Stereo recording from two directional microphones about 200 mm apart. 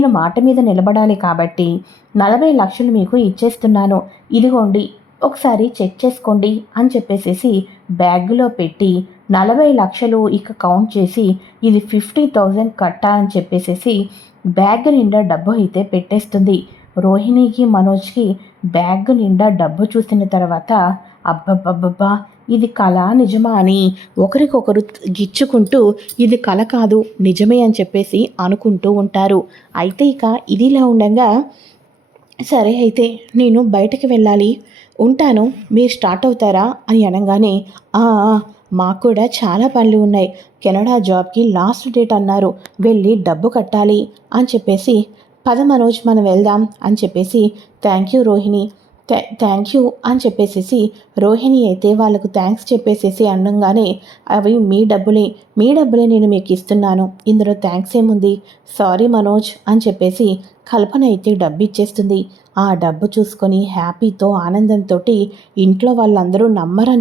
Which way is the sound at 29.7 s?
10° right (ahead or behind).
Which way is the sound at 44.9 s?
25° right (ahead or behind).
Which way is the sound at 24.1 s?
15° left (ahead or behind).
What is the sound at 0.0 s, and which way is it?
Speech, 20° left (ahead or behind).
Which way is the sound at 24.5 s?
Centre (ahead or behind).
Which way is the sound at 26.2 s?
10° right (ahead or behind).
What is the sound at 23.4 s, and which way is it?
A woman's voice, 35° left (ahead or behind).